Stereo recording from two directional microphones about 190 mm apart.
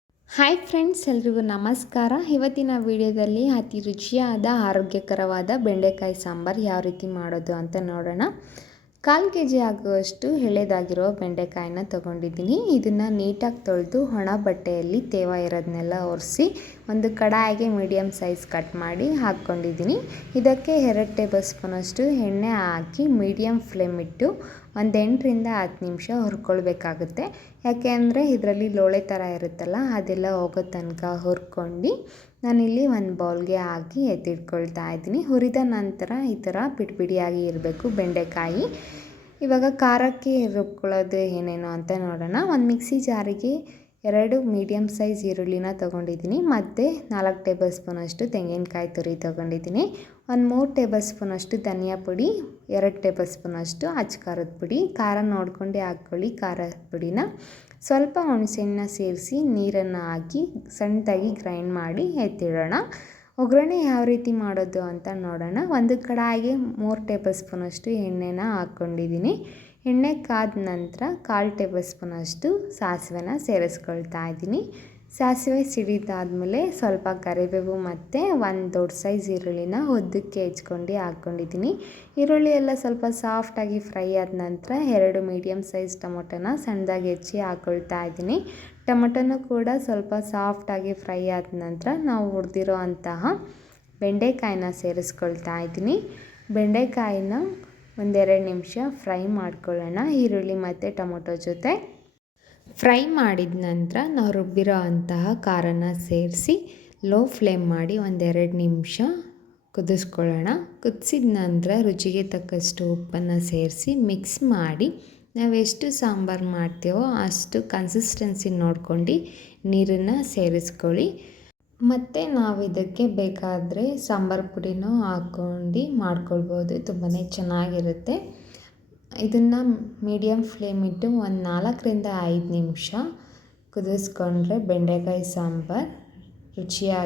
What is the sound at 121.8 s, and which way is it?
A woman's voice, 20° left (ahead or behind).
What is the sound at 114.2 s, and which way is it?
A woman's voice, 45° left (ahead or behind).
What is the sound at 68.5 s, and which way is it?
A woman's voice, 15° left (ahead or behind).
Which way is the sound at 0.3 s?
35° left (ahead or behind).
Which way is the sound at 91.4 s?
15° left (ahead or behind).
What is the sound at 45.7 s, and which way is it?
A woman's voice, 20° left (ahead or behind).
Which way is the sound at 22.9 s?
20° left (ahead or behind).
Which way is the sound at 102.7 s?
45° left (ahead or behind).